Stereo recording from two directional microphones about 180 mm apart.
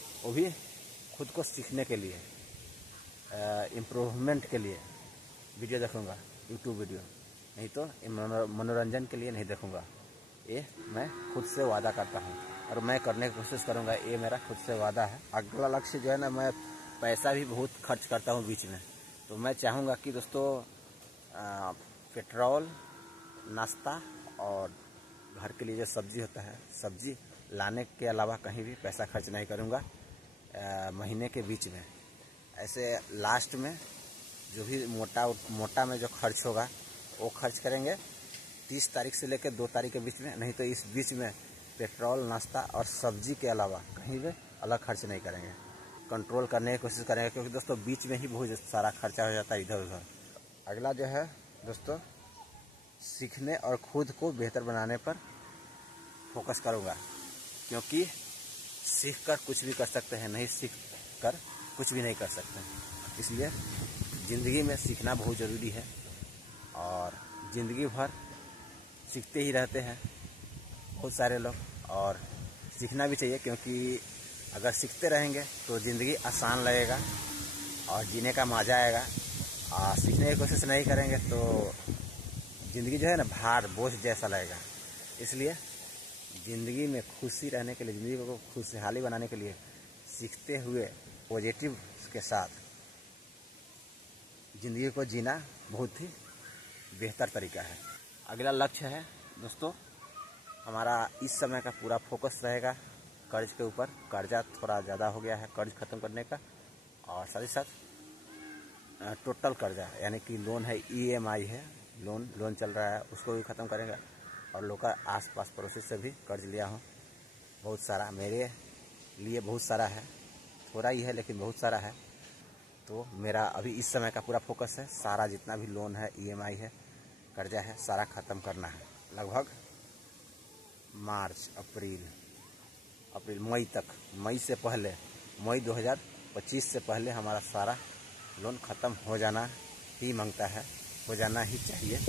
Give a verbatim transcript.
वो भी खुद को सीखने के लिए, इम्प्रूवमेंट के लिए वीडियो देखूंगा, यूट्यूब वीडियो, नहीं तो मनोरंजन के लिए नहीं देखूंगा। ये मैं खुद से वादा करता हूँ और मैं करने की कोशिश करूँगा, ये मेरा खुद से वादा है। अगला लक्ष्य जो है ना, मैं पैसा भी बहुत खर्च करता हूँ बीच में, तो मैं चाहूँगा कि दोस्तों आ, पेट्रोल, नाश्ता और घर के लिए जो सब्जी होता है, सब्जी लाने के अलावा कहीं भी पैसा खर्च नहीं करूँगा महीने के बीच में। ऐसे लास्ट में जो भी मोटा मोटा में जो खर्च होगा वो खर्च करेंगे तीस तारीख से लेकर दो तारीख के बीच में, नहीं तो इस बीच में पेट्रोल, नाश्ता और सब्जी के अलावा कहीं भी अलग खर्च नहीं करेंगे। कंट्रोल करने की कोशिश करेंगे, क्योंकि दोस्तों बीच में ही बहुत सारा खर्चा हो जाता है इधर उधर। अगला जो है दोस्तों, सीखने और खुद को बेहतर बनाने पर फोकस करूँगा, क्योंकि सीख कर कुछ भी कर सकते हैं, नहीं सीख कर कुछ भी नहीं कर सकते हैं। इसलिए ज़िंदगी में सीखना बहुत ज़रूरी है और ज़िंदगी भर सीखते ही रहते हैं बहुत सारे लोग, और सीखना भी चाहिए, क्योंकि अगर सीखते रहेंगे तो ज़िंदगी आसान लगेगा और जीने का मज़ा आएगा। और सीखने की कोशिश नहीं करेंगे तो ज़िंदगी जो है ना, भार बोझ जैसा लगेगा। इसलिए ज़िंदगी में खुशी रहने के लिए, ज़िंदगी को खुशहाली बनाने के लिए सीखते हुए पॉजिटिव के साथ ज़िंदगी को जीना बहुत ही बेहतर तरीका है। अगला लक्ष्य है दोस्तों, हमारा इस समय का पूरा फोकस रहेगा कर्ज के ऊपर। कर्जा थोड़ा ज़्यादा हो गया है, कर्ज ख़त्म करने का, और साथ ही साथ टोटल कर्जा यानी कि लोन है, ई एम आई है, लोन लोन चल रहा है, उसको भी ख़त्म करेंगे। और लोग का आस पास पड़ोसी से भी कर्ज लिया हूँ बहुत सारा, मेरे लिए बहुत सारा है, थोड़ा ही है लेकिन बहुत सारा है। तो मेरा अभी इस समय का पूरा फोकस है, सारा जितना भी लोन है, ई एम आई है, कर्जा है, सारा ख़त्म करना है। लगभग मार्च, अप्रैल अप्रैल मई तक, मई से पहले, मई दो हज़ार पच्चीस से पहले हमारा सारा लोन ख़त्म हो जाना ही मांगता है, हो जाना ही चाहिए।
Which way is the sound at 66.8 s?
10° left (ahead or behind).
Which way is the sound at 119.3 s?
15° left (ahead or behind).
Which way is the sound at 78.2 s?
10° left (ahead or behind).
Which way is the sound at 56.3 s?
10° left (ahead or behind).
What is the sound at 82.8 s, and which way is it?
Speech, 15° left (ahead or behind).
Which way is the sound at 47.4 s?
15° left (ahead or behind).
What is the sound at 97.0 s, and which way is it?
Speech, 15° left (ahead or behind).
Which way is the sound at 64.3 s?
15° left (ahead or behind).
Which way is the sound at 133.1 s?
10° left (ahead or behind).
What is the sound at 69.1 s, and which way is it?
Speech, 10° left (ahead or behind).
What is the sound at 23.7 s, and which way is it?
Speech, 10° left (ahead or behind).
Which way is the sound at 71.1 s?
15° left (ahead or behind).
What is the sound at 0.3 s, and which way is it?
Speech, 15° left (ahead or behind).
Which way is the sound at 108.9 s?
10° left (ahead or behind).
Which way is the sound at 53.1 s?
15° left (ahead or behind).